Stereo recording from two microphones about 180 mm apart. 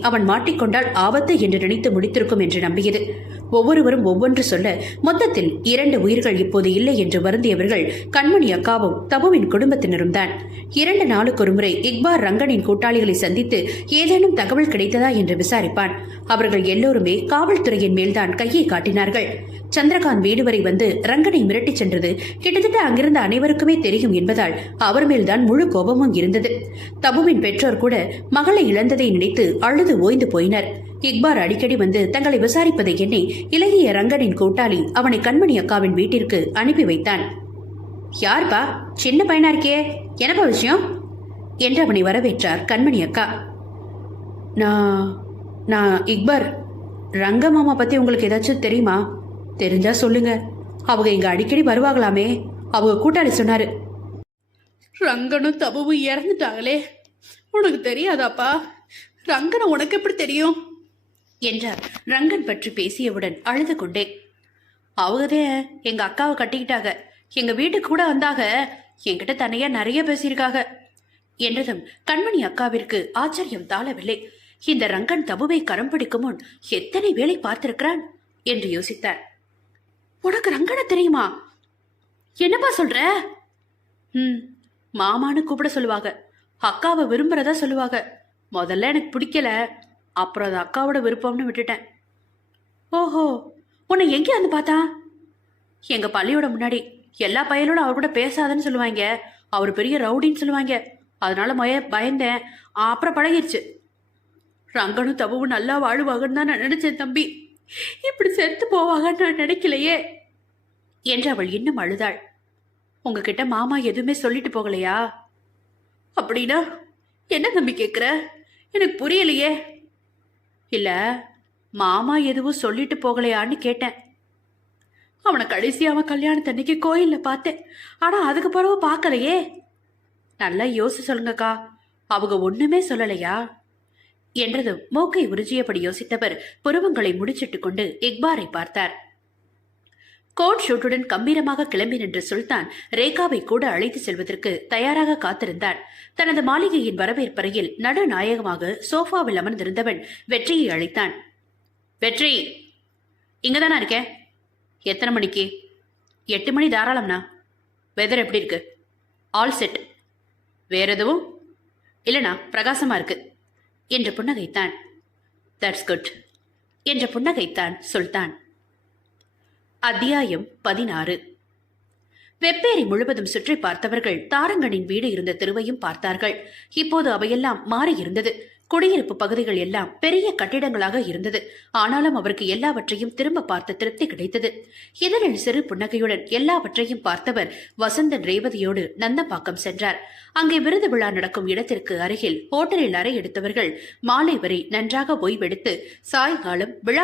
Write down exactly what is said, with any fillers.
அவன் மாட்டிக்கொண்டால் ஆபத்து என்று நினைத்து முடித்திருக்கும் என்று நம்பியது. ஒவ்வொருவரும் ஒவ்வொன்று சொல்ல மொத்தத்தில் இரண்டு உயிர்கள் இப்போது இல்லை என்று வருந்தியவர்கள் கண்மணி அக்காவும் தபுவின் குடும்பத்தினரும் தான். இரண்டு நாளுக்கு ஒருமுறை இக்பார் ரங்கனின் கூட்டாளிகளை சந்தித்து ஏதேனும் தகவல் கிடைத்ததா என்று விசாரிப்பான். அவர்கள் எல்லோருமே காவல்துறையின் மேல்தான் கையை காட்டினார்கள். சந்திரகாந்த் வீடு வரை வந்து ரங்கனை மிரட்டி சென்றது கிட்டத்தட்ட அங்கிருந்த அனைவருக்குமே தெரியும் என்பதால் அவர் மேல்தான் முழு கோபமும் இருந்தது. தபுவின் பெற்றோர் கூட மகளை இழந்ததை நினைத்து அழுது ஓய்ந்து போயினர். இக்பார் அடிக்கடி வந்து தங்களை விசாரிப்பதை எண்ணி இலகிய ரங்கனின் கூட்டாளி அவனை கண்மணி அக்காவின் வீட்டிற்கு அனுப்பி வைத்தான். யார்பா, சின்ன பையனா இருக்கே, என்னப்பா விஷயம் என்று அவனை வரவேற்றார் கண்மணி அக்கா. நான் நான் இக்பார், ரங்க மாமா பத்தி உங்களுக்கு ஏதாச்சும் தெரியுமா? தெரிஞ்சா சொல்லுங்க, அவங்க இங்க அடிக்கடி வருவாங்களாமே, அவங்க கூட்டாளி சொன்னாரு. ரங்கனும் தபுவும் இறந்துட்டாங்களே, உனக்கு தெரியாதாப்பா? ரங்கனை உனக்கு எப்படி தெரியும் என்றார். ரங்கன் பற்றி பேசியவுடன் அழுது கொண்டே, அவங்கதே எங்க அக்காவை கட்டிக்கிட்டாங்க, எங்க வீட்டுக்கு கூட வந்தாக, என்கிட்ட தன்னையா நிறைய பேசியிருக்காங்க என்றதும் கண்மணி அக்காவிற்கு ஆச்சரியம் தாழவில்லை. இந்த ரங்கன் தபுவை கரம் பிடிக்கும் முன் எத்தனை வேலை பார்த்திருக்கிறான் என்று யோசித்தார். உனக்கு ரங்கனை தெரியுமா? என்னப்பா சொல்ற? ம் மாமான்னு கூப்பிட சொல்லுவாங்க, அக்காவை விரும்புறதா சொல்லுவாங்க. முதல்ல எனக்கு பிடிக்கல, அப்புறம் அது அக்காவோட விருப்பம்னு விட்டுட்டேன். ஓஹோ, உன்னை எங்கே வந்து பார்த்தா? எங்க பள்ளியோட முன்னாடி. எல்லா பையனோட அவர் கூட பேசாதன்னு சொல்லுவாங்க, அவர் பெரிய ரவுடின்னு சொல்லுவாங்க, அதனால மய பயந்தேன், அப்புறம் பழகிருச்சு. ரங்கனும் தபுவும் நல்லா வாழுவாங்கன்னு தான் நான் நினைச்சேன் தம்பி, இப்படி செத்து போவாங்கன்னு நான் நினைக்கலையே என்று அவள் இன்னும் அழுதாள். உங்ககிட்ட மாமா எதுவுமே சொல்லிட்டு போகலையா? அப்படின்னா என்ன தம்பி கேட்குற? எனக்கு புரியலையே. இல்ல, மாமா எதுவும் சொல்லிட்டு போகலையான்னு கேட்டேன். அவனை கடைசியாவ கல்யாணத்தன்னைக்கு கோயில்ல பார்த்தேன், ஆனா அதுக்கு பிறகு பார்க்கலையே. நல்லா யோசி சொல்லுங்கக்கா, அவங்க ஒண்ணுமே சொல்லலையா என்றதும் மூக்கை உறிஞ்சியபடி யோசித்தவர் புருவங்களை முடிச்சிட்டு கொண்டு இக்பாரை பார்த்தார். கோட் ஷூட்டுடன் கம்பீரமாக கிளம்பி நின்ற சுல்தான் ரேகாவை கூட அழைத்து செல்வதற்கு தயாராக காத்திருந்தான். தனது மாளிகையின் வரவேற்பறையில் நடுநாயகமாக சோஃபாவில் அமர்ந்திருந்தவன் வெற்றியை அழைத்தான். வெற்றி, இங்கதானா இருக்கேன். எத்தனை மணிக்கு? எட்டு மணி தாராளம்னா. வெதர் எப்படி இருக்கு? All set. வேற எதுவும் இல்லைண்ணா, பிரகாசமா இருக்கு என்று புன்னகைத்தான். தட்ஸ் குட் என்று புன்னகைத்தான் சுல்தான். அத்தியாயம் பதினாறு. வெப்பேரி முழுவதும் சுற்றி பார்த்தவர்கள் தாரங்கனின் வீடு இருந்த தெருவையும் பார்த்தார்கள். இப்போது அவையெல்லாம் மாறியிருந்தது. குடியிருப்பு பகுதிகள் எல்லாம் பெரிய கட்டிடங்களாக இருந்தது. ஆனாலும் அவருக்கு எல்லாவற்றையும் திரும்ப பார்த்த திருப்தி கிடைத்தது. இதழில் சிறு புன்னகையுடன் எல்லாவற்றையும் பார்த்தவர் வசந்தன் ரேவதியோடு நந்தம்பாக்கம் சென்றார். அங்கே விருது விழா நடக்கும் இடத்திற்கு அருகில் ஹோட்டலில் அறை எடுத்தவர்கள் மாலை வரை நன்றாக ஓய்வெடுத்து சாயங்காலம் விழா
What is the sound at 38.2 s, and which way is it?
A woman's voice, 5° right (ahead or behind).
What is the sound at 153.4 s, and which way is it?
Speech, centre (ahead or behind).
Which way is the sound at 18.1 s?
5° right (ahead or behind).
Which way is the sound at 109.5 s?
5° right (ahead or behind).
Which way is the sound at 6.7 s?
60° right (ahead or behind).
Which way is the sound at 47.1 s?
5° right (ahead or behind).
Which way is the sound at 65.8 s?
Centre (ahead or behind).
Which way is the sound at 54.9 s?
Centre (ahead or behind).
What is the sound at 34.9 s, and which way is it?
A woman's voice, 5° right (ahead or behind).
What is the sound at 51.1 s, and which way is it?
A woman's voice, 5° right (ahead or behind).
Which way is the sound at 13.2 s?
60° right (ahead or behind).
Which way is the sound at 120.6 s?
5° right (ahead or behind).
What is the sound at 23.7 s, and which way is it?
A woman's voice, 65° right (ahead or behind).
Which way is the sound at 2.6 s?
5° right (ahead or behind).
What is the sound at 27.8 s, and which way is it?
A woman's voice, 10° right (ahead or behind).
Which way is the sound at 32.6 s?
65° right (ahead or behind).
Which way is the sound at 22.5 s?
5° right (ahead or behind).